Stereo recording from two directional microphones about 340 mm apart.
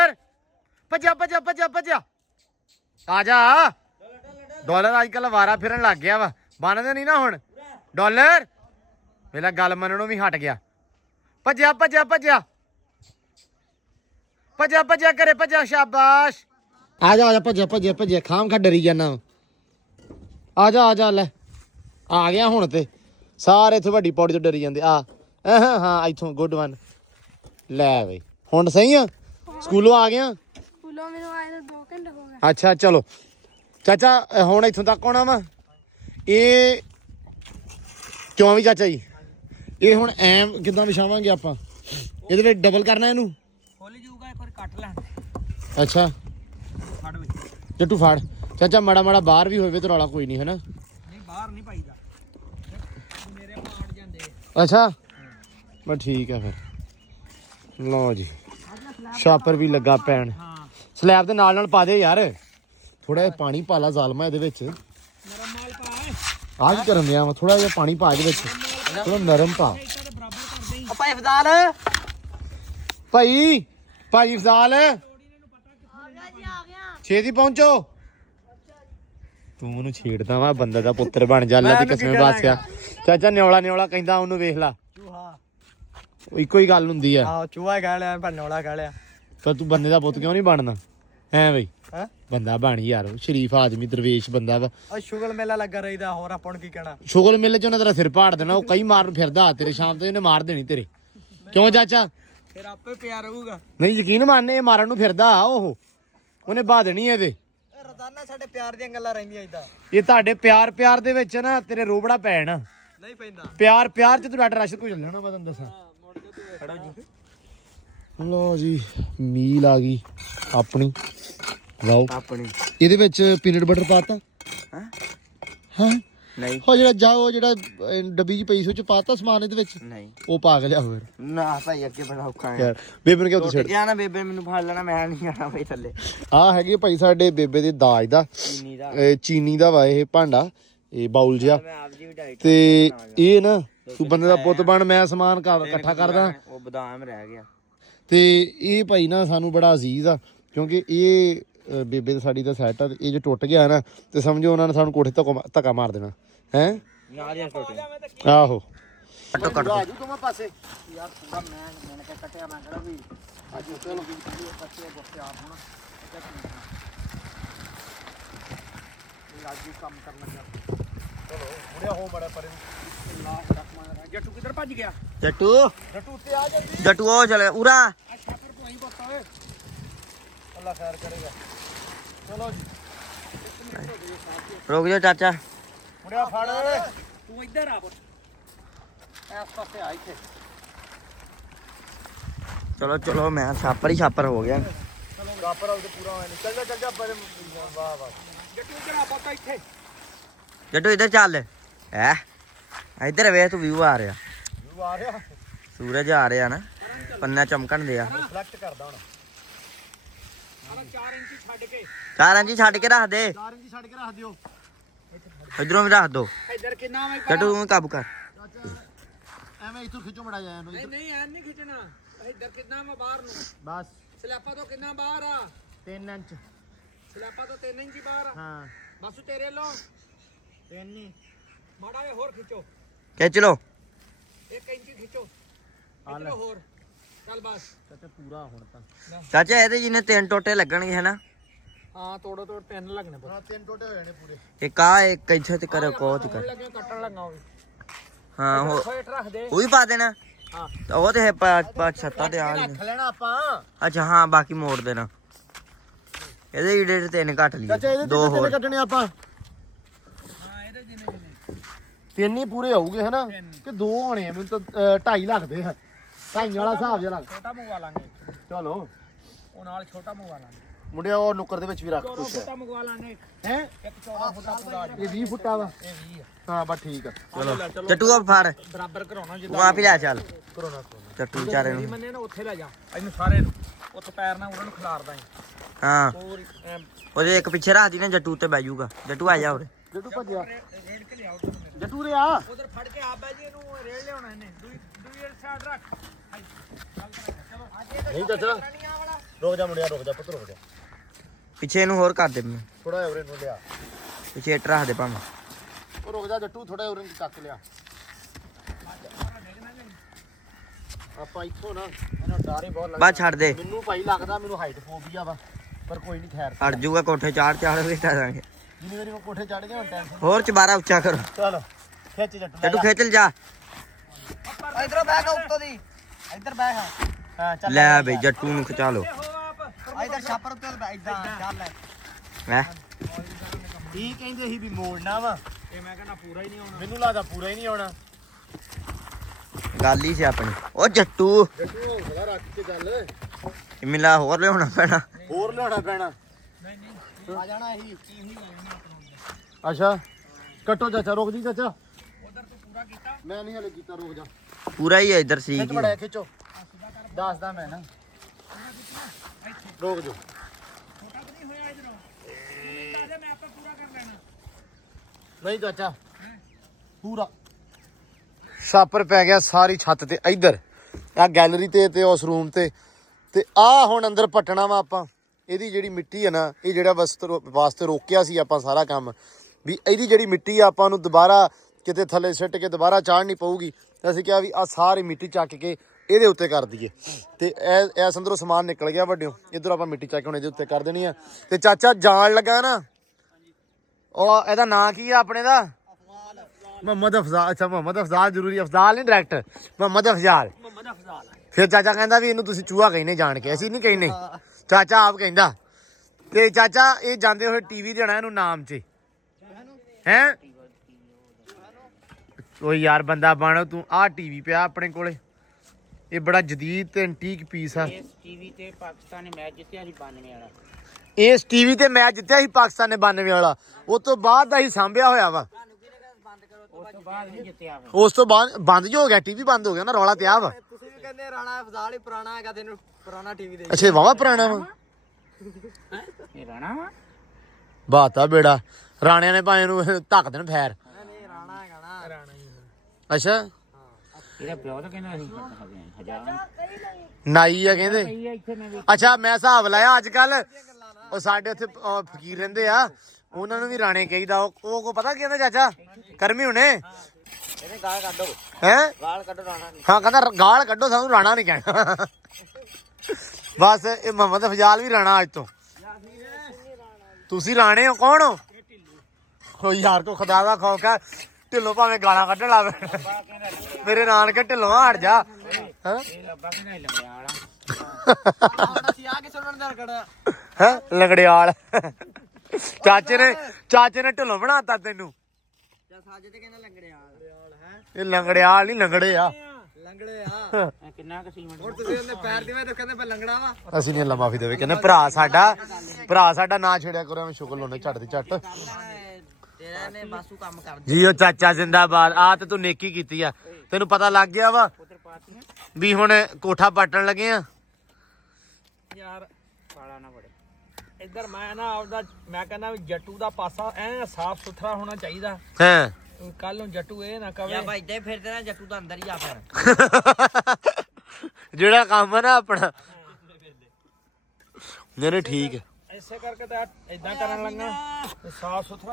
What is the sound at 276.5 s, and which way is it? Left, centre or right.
Speech, centre.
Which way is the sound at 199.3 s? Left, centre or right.
Right.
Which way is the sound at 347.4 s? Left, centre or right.
Centre.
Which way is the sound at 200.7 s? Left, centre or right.
Centre.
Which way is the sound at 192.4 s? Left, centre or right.
Centre.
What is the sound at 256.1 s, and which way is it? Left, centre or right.
Speech, centre.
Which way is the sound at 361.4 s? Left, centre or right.
Left.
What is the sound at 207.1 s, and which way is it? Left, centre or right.
A man's voice, centre.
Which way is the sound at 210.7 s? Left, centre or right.
Right.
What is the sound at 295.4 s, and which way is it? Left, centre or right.
Speech, centre.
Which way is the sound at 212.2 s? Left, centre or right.
Centre.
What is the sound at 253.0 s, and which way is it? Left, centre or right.
Speech, centre.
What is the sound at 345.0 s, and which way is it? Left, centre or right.
Speech, centre.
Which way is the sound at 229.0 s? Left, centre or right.
Right.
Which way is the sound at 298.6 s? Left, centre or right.
Right.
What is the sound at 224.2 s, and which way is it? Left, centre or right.
Speech, centre.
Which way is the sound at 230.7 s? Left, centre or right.
Centre.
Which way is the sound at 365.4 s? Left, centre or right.
Centre.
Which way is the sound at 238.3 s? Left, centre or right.
Centre.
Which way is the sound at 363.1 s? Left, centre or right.
Left.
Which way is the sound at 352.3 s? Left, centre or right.
Left.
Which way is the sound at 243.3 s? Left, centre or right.
Centre.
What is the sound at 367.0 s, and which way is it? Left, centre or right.
Speech, centre.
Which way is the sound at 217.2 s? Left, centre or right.
Centre.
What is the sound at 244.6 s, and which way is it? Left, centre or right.
Speech, centre.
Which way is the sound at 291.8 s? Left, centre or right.
Centre.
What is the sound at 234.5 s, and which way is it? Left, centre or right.
Speech, right.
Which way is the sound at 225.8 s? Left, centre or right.
Centre.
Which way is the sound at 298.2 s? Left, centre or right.
Centre.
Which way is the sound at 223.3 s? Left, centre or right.
Centre.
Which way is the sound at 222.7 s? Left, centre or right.
Centre.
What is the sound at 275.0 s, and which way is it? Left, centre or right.
Speech, centre.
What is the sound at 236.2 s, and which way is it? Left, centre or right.
Speech, right.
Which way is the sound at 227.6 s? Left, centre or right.
Right.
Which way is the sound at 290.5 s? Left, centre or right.
Right.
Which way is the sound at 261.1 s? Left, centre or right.
Centre.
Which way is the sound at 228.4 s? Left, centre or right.
Centre.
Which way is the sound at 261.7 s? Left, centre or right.
Centre.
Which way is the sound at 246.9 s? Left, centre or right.
Centre.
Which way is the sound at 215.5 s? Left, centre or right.
Centre.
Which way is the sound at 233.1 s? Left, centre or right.
Centre.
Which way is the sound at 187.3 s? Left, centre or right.
Left.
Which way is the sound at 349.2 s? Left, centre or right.
Centre.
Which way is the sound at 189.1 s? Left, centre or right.
Centre.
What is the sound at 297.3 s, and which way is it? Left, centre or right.
Boat, right.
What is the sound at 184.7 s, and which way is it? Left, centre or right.
Speech, centre.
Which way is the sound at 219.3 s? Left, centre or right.
Centre.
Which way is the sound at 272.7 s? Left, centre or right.
Right.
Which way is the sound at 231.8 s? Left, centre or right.
Right.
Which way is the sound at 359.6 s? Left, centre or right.
Centre.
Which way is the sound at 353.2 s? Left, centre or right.
Centre.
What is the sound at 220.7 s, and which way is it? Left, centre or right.
Speech, centre.